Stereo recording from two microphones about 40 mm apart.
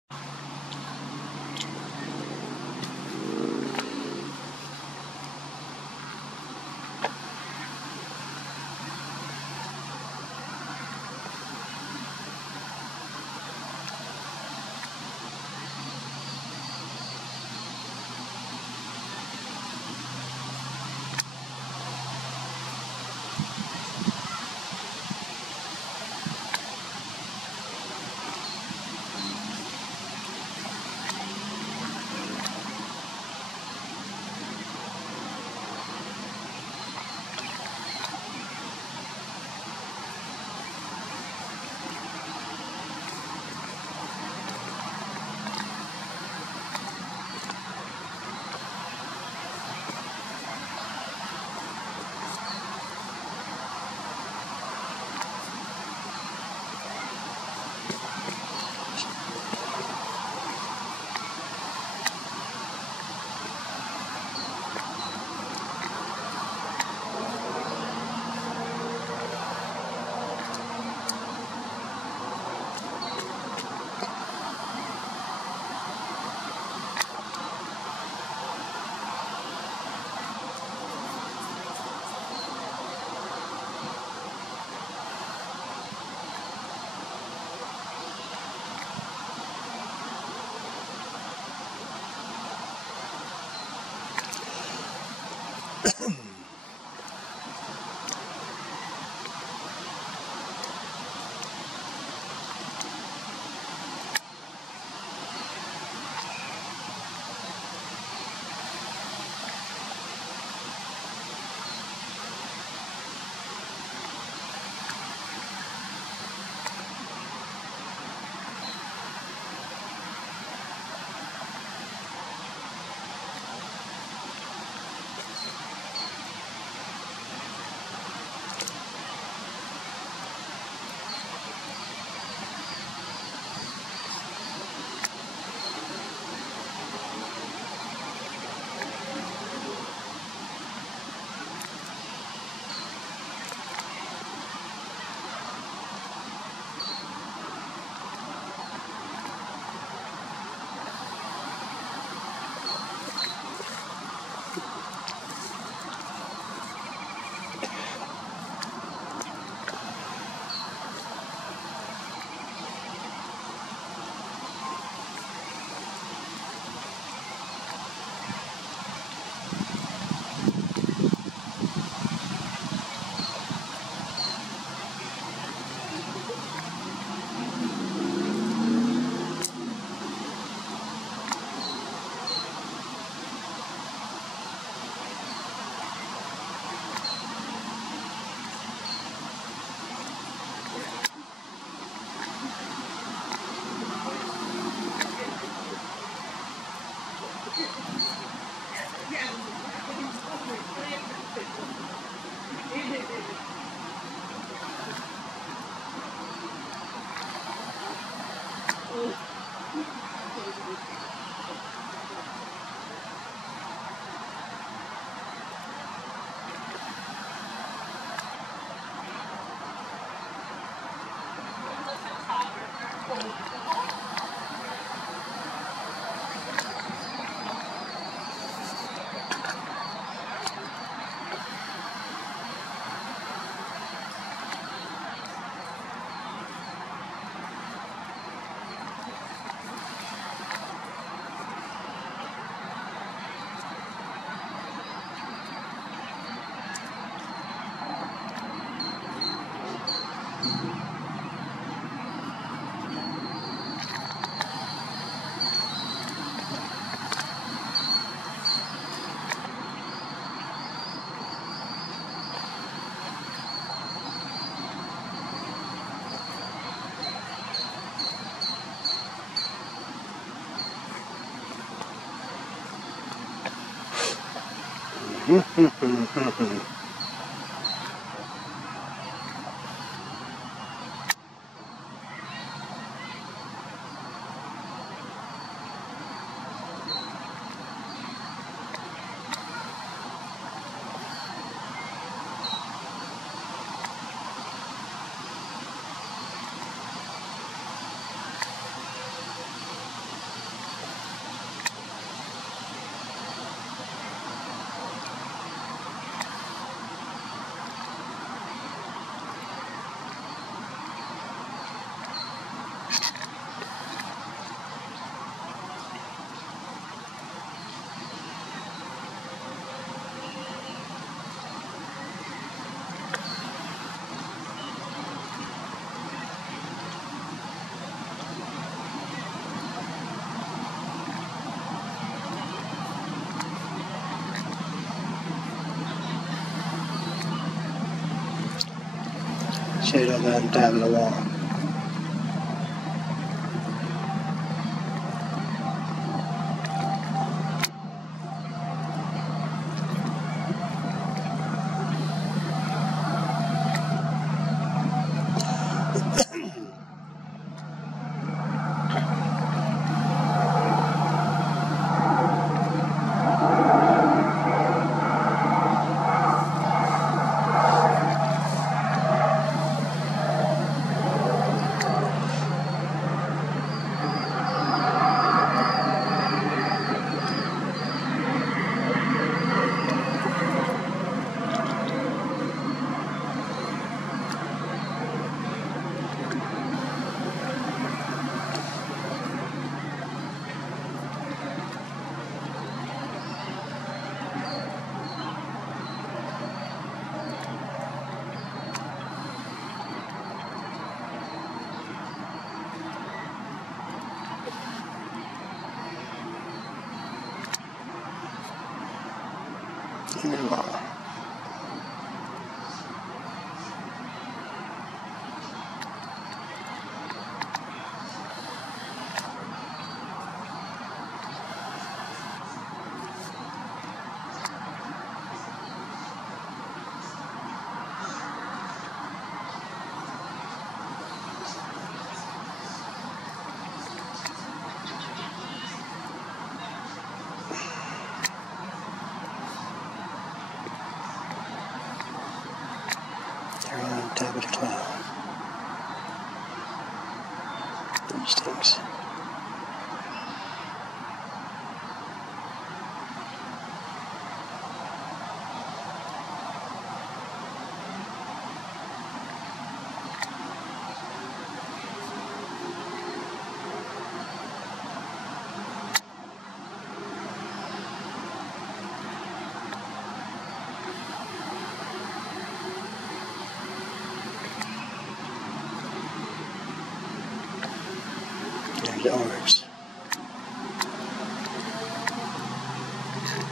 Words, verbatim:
C'era tantello qua. Wow. Table twelve. These things. There's ours.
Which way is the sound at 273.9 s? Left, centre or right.
Centre.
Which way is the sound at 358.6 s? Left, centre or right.
Centre.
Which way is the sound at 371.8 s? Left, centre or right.
Centre.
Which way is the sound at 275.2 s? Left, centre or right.
Centre.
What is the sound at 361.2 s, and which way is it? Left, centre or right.
Vehicle, centre.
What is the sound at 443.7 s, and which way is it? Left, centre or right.
Speech, centre.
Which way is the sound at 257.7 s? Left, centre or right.
Right.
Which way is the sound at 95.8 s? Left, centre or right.
Centre.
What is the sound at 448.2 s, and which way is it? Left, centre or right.
Speech, centre.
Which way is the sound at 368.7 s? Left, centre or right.
Centre.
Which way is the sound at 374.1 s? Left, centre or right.
Centre.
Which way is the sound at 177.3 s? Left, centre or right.
Centre.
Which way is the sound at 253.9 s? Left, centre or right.
Right.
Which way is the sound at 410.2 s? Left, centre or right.
Centre.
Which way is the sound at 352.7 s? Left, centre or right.
Left.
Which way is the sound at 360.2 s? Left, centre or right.
Centre.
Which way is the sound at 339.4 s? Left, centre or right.
Centre.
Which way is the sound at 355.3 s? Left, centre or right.
Centre.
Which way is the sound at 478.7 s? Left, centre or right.
Centre.